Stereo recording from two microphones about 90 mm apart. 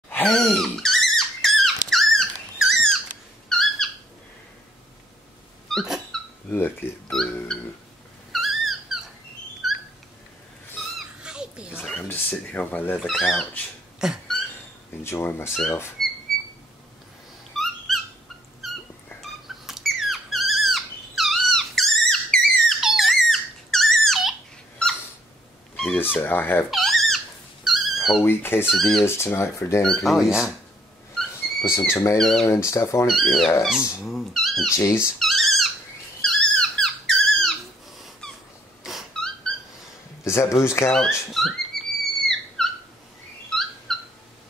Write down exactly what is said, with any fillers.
Hey! Look at Boo. Hi, Bill. It's like I'm just sitting here on my leather couch, enjoying myself. He just said, I'll have whole wheat quesadillas tonight for dinner, please. Oh, yeah. With some tomato and stuff on it? Yes. Mm-hmm. And cheese. Is that Boo's couch?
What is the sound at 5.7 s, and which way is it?
Dog, 5° left (ahead or behind).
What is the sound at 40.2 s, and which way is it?
Speech, 30° left (ahead or behind).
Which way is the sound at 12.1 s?
20° left (ahead or behind).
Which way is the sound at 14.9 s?
25° left (ahead or behind).